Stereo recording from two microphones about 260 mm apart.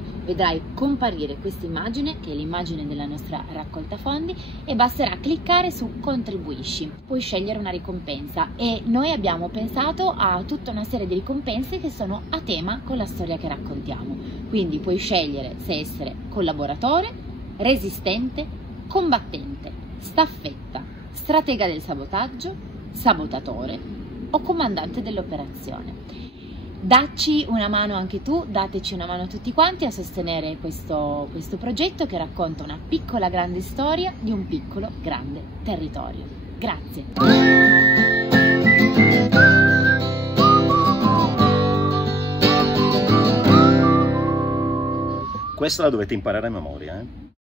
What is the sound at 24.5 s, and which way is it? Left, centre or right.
A woman's voice, right.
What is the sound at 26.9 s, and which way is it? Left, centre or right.
A woman's voice, right.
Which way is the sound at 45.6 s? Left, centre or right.
Centre.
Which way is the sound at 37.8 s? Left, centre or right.
Right.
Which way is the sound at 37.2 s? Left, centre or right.
Centre.